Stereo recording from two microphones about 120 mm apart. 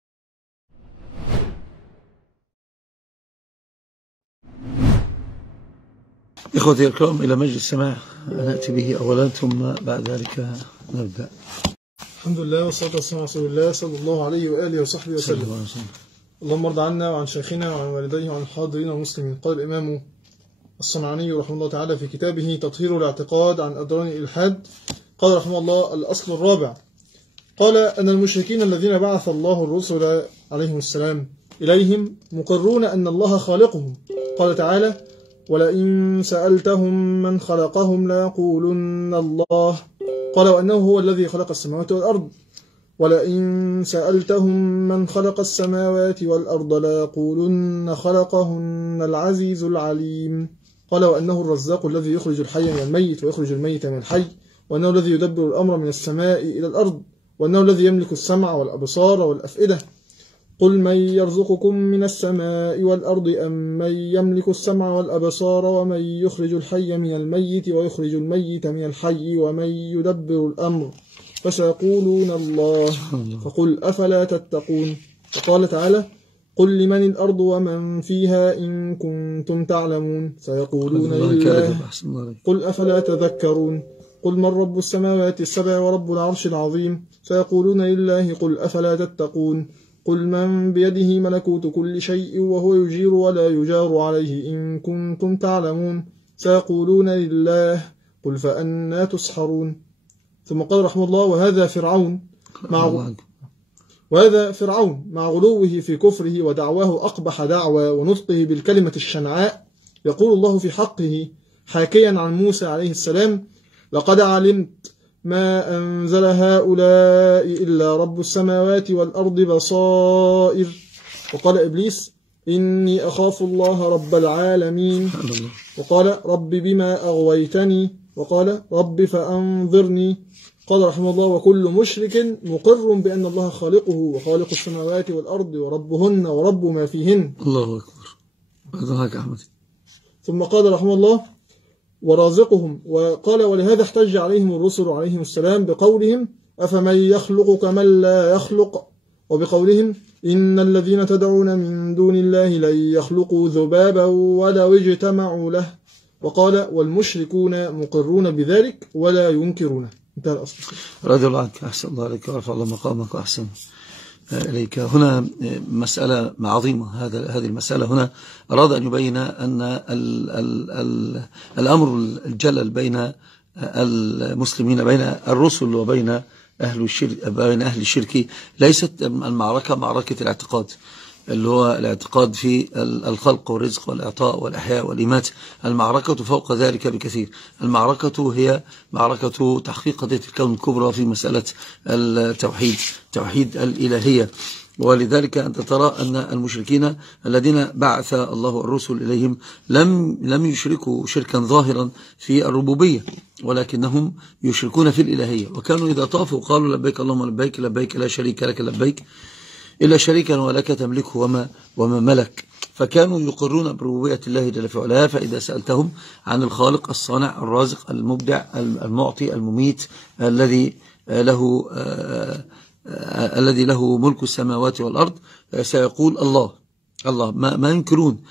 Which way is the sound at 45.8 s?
55° left (ahead or behind).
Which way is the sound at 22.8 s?
50° left (ahead or behind).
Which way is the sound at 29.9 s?
50° left (ahead or behind).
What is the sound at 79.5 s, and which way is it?
Speech, 55° left (ahead or behind).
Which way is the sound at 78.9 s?
35° left (ahead or behind).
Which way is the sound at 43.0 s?
55° left (ahead or behind).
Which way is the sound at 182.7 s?
5° left (ahead or behind).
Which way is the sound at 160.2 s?
55° left (ahead or behind).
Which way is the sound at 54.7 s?
55° left (ahead or behind).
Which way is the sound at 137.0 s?
55° left (ahead or behind).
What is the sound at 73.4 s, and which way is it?
Speech, 55° left (ahead or behind).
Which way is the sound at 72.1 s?
35° left (ahead or behind).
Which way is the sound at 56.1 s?
55° left (ahead or behind).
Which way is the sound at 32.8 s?
55° left (ahead or behind).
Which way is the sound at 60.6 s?
60° left (ahead or behind).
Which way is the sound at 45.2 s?
55° left (ahead or behind).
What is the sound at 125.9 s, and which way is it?
Speech, 55° left (ahead or behind).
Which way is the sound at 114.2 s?
55° left (ahead or behind).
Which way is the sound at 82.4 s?
55° left (ahead or behind).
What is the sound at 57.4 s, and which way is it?
Mantra, 55° left (ahead or behind).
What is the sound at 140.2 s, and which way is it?
Speech, 55° left (ahead or behind).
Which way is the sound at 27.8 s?
50° left (ahead or behind).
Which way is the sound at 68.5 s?
55° left (ahead or behind).